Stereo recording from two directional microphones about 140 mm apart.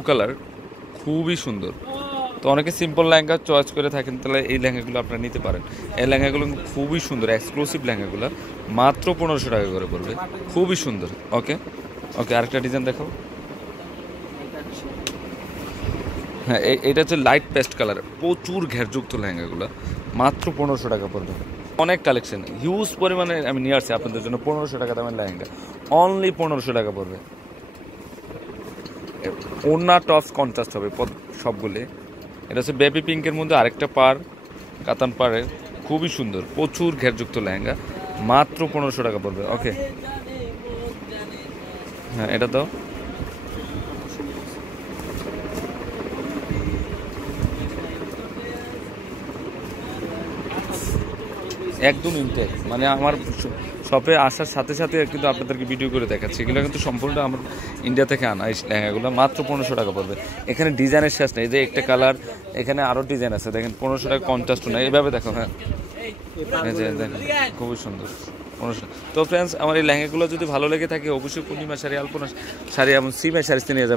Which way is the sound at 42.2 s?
15° right (ahead or behind).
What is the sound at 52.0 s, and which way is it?
Speech, 30° right (ahead or behind).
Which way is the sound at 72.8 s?
15° right (ahead or behind).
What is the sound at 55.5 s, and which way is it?
Speech, 10° right (ahead or behind).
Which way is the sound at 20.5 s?
25° right (ahead or behind).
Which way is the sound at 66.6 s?
10° right (ahead or behind).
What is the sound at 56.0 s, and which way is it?
A man's voice, centre (ahead or behind).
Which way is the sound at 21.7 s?
Centre (ahead or behind).